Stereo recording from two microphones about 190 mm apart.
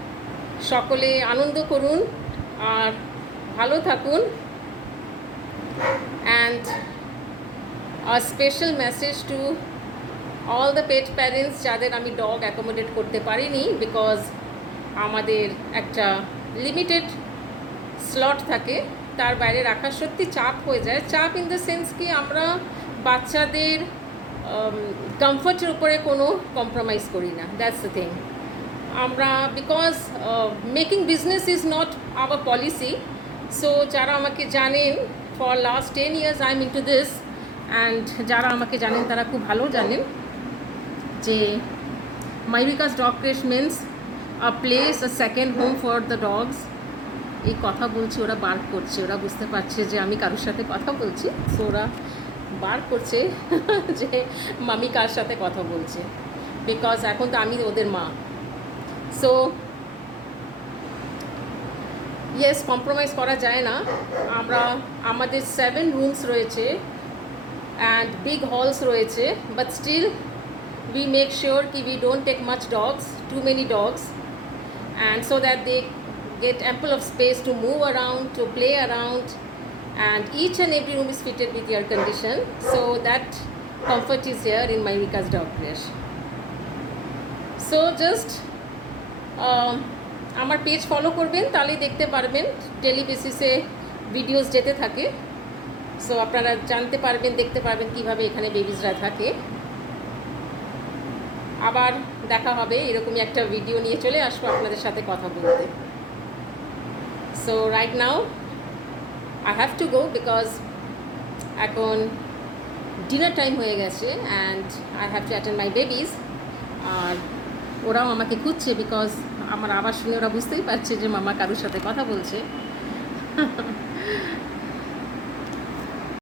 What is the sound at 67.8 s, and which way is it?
A woman's voice, 20° right (ahead or behind).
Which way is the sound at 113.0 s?
25° right (ahead or behind).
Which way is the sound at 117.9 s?
20° right (ahead or behind).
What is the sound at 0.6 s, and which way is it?
A woman's voice, 20° right (ahead or behind).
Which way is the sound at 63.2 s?
20° right (ahead or behind).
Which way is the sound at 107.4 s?
25° right (ahead or behind).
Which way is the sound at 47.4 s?
20° right (ahead or behind).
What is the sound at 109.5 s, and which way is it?
Speech, 20° right (ahead or behind).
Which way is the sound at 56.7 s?
20° right (ahead or behind).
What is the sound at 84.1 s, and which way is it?
A woman's voice, 20° right (ahead or behind).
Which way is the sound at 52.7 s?
20° right (ahead or behind).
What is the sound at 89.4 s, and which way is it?
A woman's voice, 20° right (ahead or behind).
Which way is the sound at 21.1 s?
20° right (ahead or behind).